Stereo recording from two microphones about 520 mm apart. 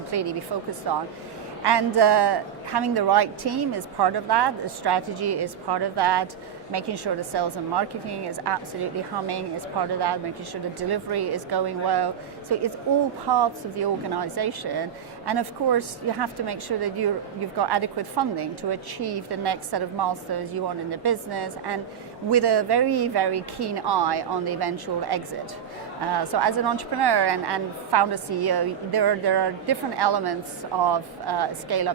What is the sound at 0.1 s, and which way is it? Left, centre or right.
A woman's voice, right.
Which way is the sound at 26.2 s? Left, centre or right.
Right.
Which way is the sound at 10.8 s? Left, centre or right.
Right.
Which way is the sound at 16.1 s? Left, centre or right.
Right.